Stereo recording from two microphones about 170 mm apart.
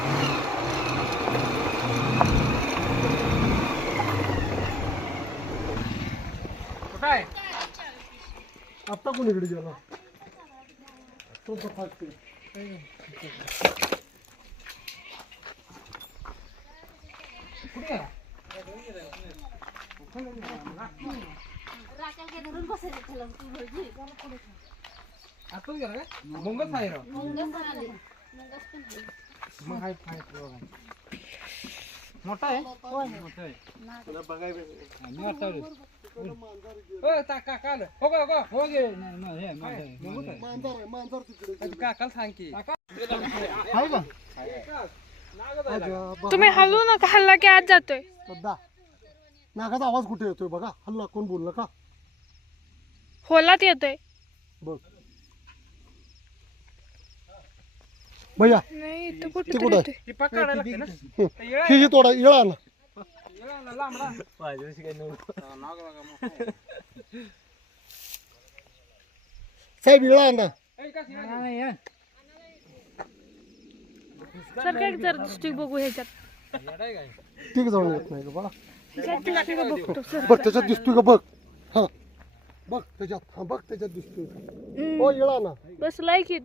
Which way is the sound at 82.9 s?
30° right (ahead or behind).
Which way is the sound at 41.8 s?
60° left (ahead or behind).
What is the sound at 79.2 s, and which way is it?
Speech, 65° left (ahead or behind).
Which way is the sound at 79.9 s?
15° right (ahead or behind).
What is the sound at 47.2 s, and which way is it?
Speech, centre (ahead or behind).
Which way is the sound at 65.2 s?
20° left (ahead or behind).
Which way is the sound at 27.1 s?
45° left (ahead or behind).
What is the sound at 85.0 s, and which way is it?
Speech, 25° left (ahead or behind).